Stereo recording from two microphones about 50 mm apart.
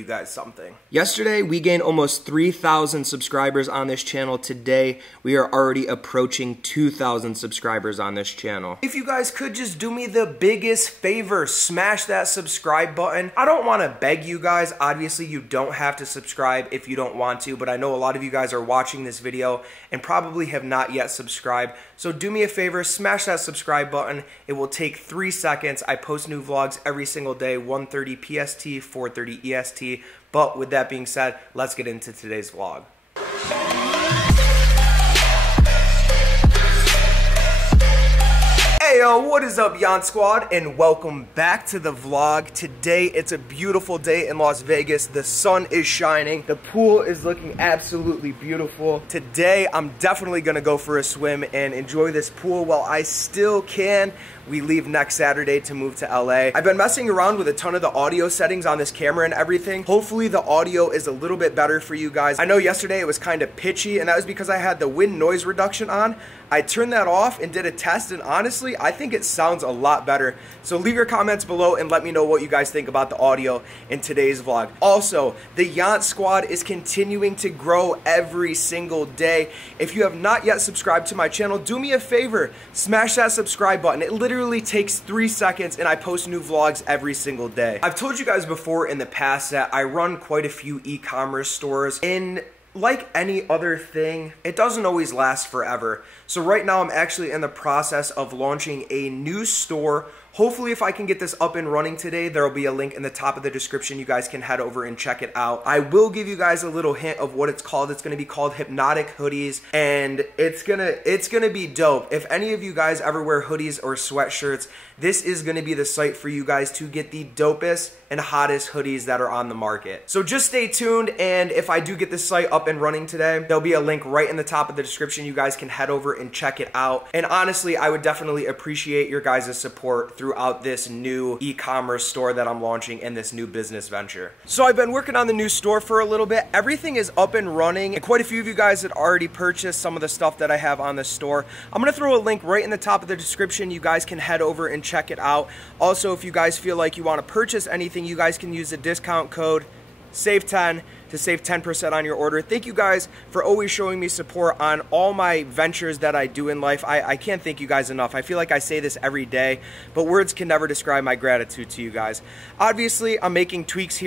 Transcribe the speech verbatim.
you guys something. Yesterday, we gained almost three thousand subscribers on this channel. Today, we are already approaching two thousand subscribers on this channel. If you guys could just do me the biggest favor, smash that subscribe button. I don't want to beg you guys. Obviously, you don't have to subscribe if you don't want to, but I know a lot of you guys are watching this video and probably have not yet subscribed. So do me a favor, smash that subscribe button. It will take three seconds. I post new vlogs every single day, one thirty P S T, four thirty E S T. But with that being said, let's get into today's vlog. Hey yo, what is up, Yon Squad, and welcome back to the vlog. Today, it's a beautiful day in Las Vegas. The sun is shining. The pool is looking absolutely beautiful. Today, I'm definitely gonna go for a swim and enjoy this pool while I still can. We leave next Saturday to move to L A. I've been messing around with a ton of the audio settings on this camera and everything. Hopefully the audio is a little bit better for you guys. I know yesterday it was kind of pitchy, and that was because I had the wind noise reduction on. I turned that off and did a test, and honestly, I think it sounds a lot better. So leave your comments below and let me know what you guys think about the audio in today's vlog. Also, the Yon Squad is continuing to grow every single day. If you have not yet subscribed to my channel, do me a favor, smash that subscribe button. It literally takes three seconds and I post new vlogs every single day. I've told you guys before in the past that I run quite a few e-commerce stores, and like any other thing, it doesn't always last forever. So right now I'm actually in the process of launching a new store. Hopefully if I can get this up and running today, there will be a link in the top of the description. You guys can head over and check it out. I will give you guys a little hint of what it's called. It's gonna be called Hypnotic Hoodies, and it's gonna, it's gonna be dope. If any of you guys ever wear hoodies or sweatshirts, this is gonna be the site for you guys to get the dopest and hottest hoodies that are on the market. So just stay tuned, and if I do get this site up and running today, there'll be a link right in the top of the description. You guys can head over and check it out. And honestly, I would definitely appreciate your guys' support throughout this new e-commerce store that I'm launching and this new business venture. So I've been working on the new store for a little bit. Everything is up and running, and quite a few of you guys had already purchased some of the stuff that I have on the store. I'm gonna throw a link right in the top of the description. You guys can head over and check it out. Also, if you guys feel like you wanna purchase anything, you guys can use the discount code save ten to save ten percent on your order. Thank you guys for always showing me support on all my ventures that I do in life. I, I can't thank you guys enough. I feel like I say this every day, but words can never describe my gratitude to you guys. Obviously, I'm making tweaks here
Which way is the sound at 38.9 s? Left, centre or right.
Centre.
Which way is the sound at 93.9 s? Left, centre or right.
Centre.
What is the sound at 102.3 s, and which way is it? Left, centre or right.
A man's voice, centre.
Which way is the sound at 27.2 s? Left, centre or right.
Centre.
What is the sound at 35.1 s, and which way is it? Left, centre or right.
Music, centre.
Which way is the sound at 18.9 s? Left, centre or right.
Centre.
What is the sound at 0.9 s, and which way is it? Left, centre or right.
A man's voice, centre.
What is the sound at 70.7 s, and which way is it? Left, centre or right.
A man's voice, centre.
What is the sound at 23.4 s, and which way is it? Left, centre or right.
Speech, centre.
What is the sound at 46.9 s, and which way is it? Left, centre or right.
Speech, left.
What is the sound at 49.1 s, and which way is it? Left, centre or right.
Speech, centre.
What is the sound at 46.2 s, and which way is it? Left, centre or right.
Speech, left.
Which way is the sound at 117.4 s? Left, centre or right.
Centre.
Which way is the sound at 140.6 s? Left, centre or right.
Centre.